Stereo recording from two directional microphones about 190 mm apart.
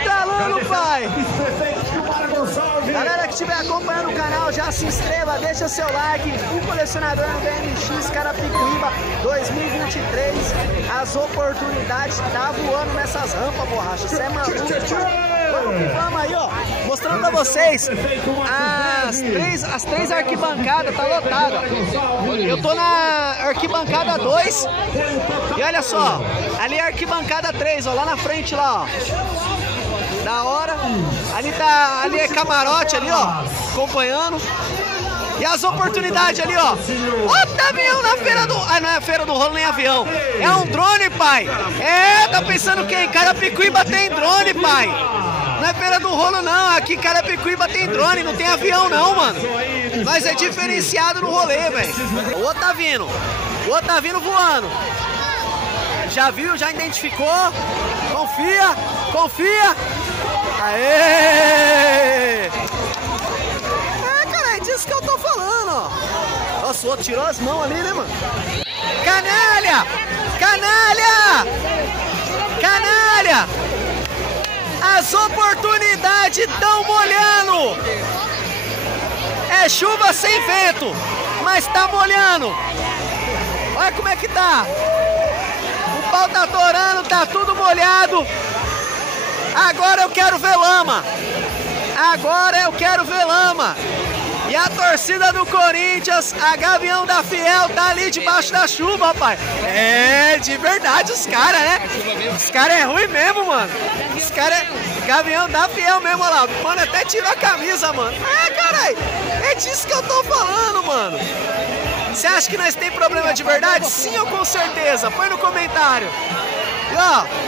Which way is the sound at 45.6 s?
5° left (ahead or behind).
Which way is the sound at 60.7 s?
10° right (ahead or behind).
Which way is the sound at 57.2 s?
10° right (ahead or behind).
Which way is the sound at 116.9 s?
Centre (ahead or behind).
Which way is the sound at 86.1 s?
Centre (ahead or behind).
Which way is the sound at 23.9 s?
5° left (ahead or behind).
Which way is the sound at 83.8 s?
10° right (ahead or behind).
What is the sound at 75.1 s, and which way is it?
Speech, centre (ahead or behind).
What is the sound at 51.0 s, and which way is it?
Speech, 5° left (ahead or behind).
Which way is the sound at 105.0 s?
5° left (ahead or behind).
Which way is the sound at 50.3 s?
55° left (ahead or behind).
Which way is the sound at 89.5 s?
Centre (ahead or behind).